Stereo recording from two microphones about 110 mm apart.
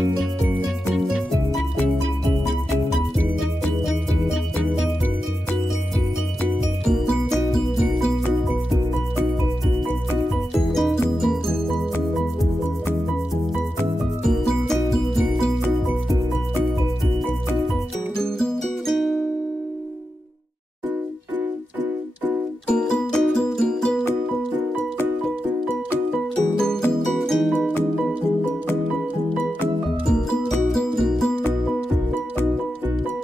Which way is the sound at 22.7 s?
5° left (ahead or behind).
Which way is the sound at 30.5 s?
Centre (ahead or behind).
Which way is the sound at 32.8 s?
20° right (ahead or behind).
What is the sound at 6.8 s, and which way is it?
Music, 5° left (ahead or behind).